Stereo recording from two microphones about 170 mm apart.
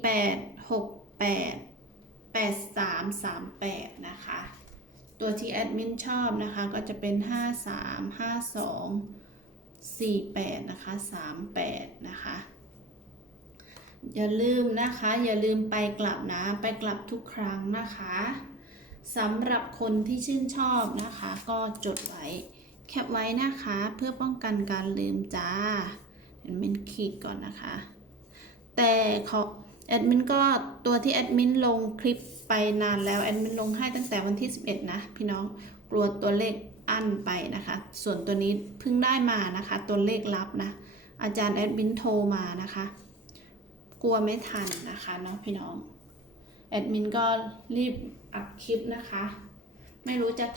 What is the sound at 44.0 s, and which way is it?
Speech, 60° right (ahead or behind).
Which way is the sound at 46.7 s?
25° right (ahead or behind).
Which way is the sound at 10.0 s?
50° right (ahead or behind).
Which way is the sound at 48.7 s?
50° right (ahead or behind).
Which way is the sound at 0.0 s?
55° right (ahead or behind).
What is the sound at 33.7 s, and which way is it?
A woman's voice, 55° right (ahead or behind).